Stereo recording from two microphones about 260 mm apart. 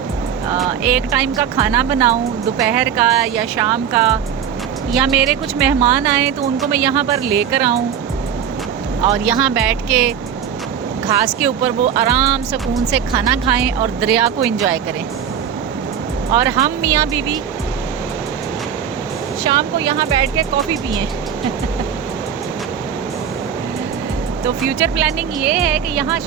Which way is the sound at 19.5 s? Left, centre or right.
Centre.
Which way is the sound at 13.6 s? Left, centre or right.
Centre.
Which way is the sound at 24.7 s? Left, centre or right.
Centre.